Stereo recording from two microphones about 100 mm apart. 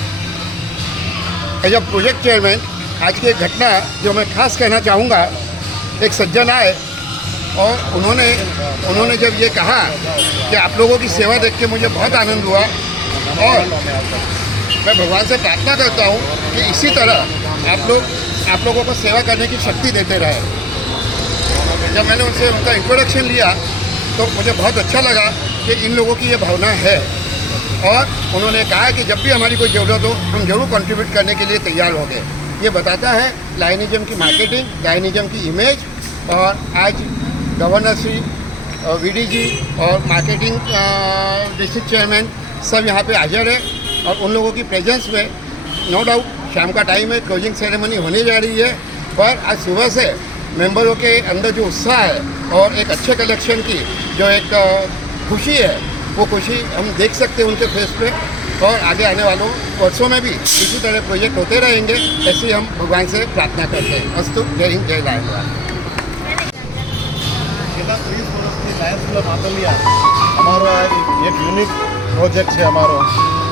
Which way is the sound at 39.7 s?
45° right (ahead or behind).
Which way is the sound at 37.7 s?
40° right (ahead or behind).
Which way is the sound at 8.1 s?
35° right (ahead or behind).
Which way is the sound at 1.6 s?
25° right (ahead or behind).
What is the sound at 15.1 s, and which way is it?
Speech, 40° right (ahead or behind).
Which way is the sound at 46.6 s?
40° right (ahead or behind).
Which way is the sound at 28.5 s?
35° right (ahead or behind).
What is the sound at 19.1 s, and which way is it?
Speech, 40° right (ahead or behind).